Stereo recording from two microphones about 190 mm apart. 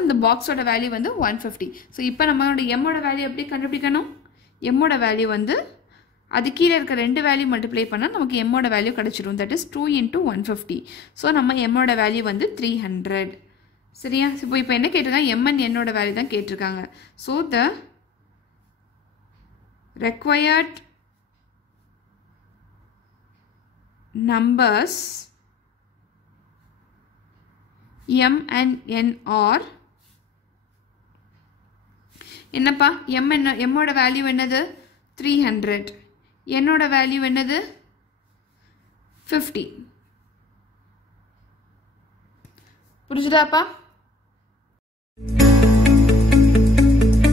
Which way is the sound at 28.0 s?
60° left (ahead or behind).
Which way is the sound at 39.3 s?
60° left (ahead or behind).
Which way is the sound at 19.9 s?
65° left (ahead or behind).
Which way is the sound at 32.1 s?
60° left (ahead or behind).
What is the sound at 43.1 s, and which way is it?
A woman's voice, 25° left (ahead or behind).